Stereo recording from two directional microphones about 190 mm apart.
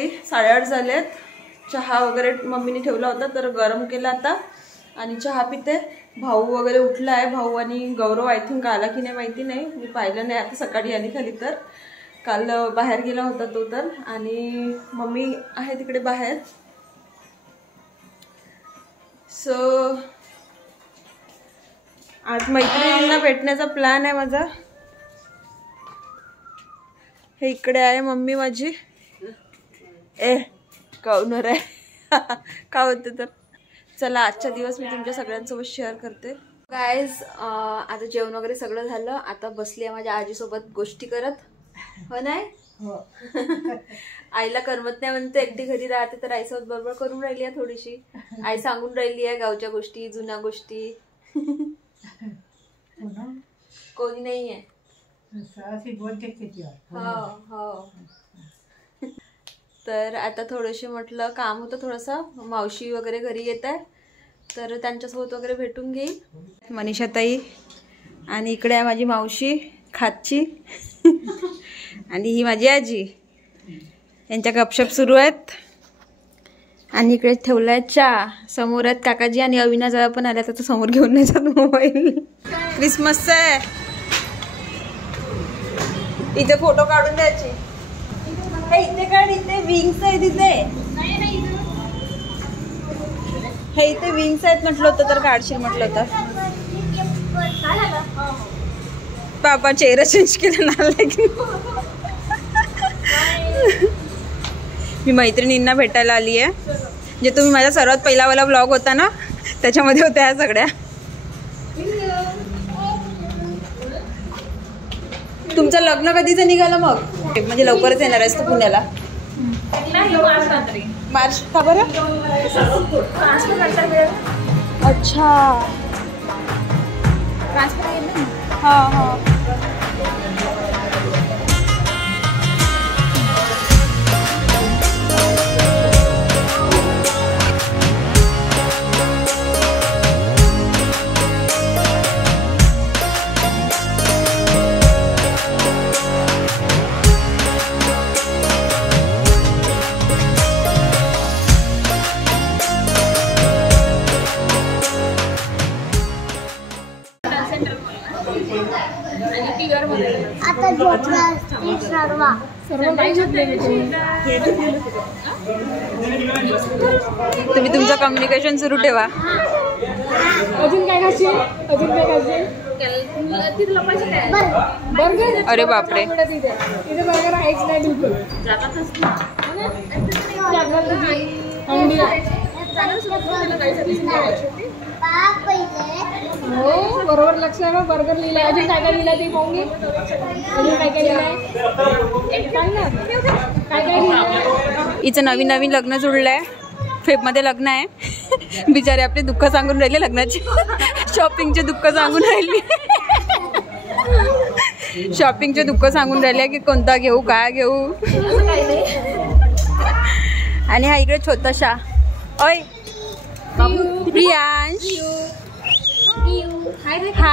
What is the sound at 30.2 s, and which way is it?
A woman's voice, 10° right (ahead or behind).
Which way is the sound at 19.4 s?
Centre (ahead or behind).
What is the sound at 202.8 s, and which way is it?
Snicker, 20° left (ahead or behind).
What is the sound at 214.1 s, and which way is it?
A child's voice, 20° right (ahead or behind).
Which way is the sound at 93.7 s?
35° left (ahead or behind).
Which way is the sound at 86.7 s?
25° left (ahead or behind).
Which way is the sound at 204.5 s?
5° left (ahead or behind).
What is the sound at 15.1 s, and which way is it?
Speech, 15° right (ahead or behind).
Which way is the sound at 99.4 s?
Centre (ahead or behind).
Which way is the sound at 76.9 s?
15° right (ahead or behind).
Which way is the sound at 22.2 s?
10° right (ahead or behind).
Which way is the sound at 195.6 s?
Centre (ahead or behind).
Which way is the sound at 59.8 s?
Centre (ahead or behind).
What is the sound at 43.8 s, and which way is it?
A woman's voice, 10° left (ahead or behind).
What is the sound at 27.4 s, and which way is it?
A woman's voice, 10° right (ahead or behind).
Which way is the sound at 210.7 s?
15° right (ahead or behind).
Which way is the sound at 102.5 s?
10° left (ahead or behind).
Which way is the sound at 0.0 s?
5° right (ahead or behind).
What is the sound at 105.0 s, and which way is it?
Speech, 5° left (ahead or behind).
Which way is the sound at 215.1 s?
15° right (ahead or behind).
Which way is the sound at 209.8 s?
Centre (ahead or behind).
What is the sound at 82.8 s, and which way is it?
A woman's voice, 5° right (ahead or behind).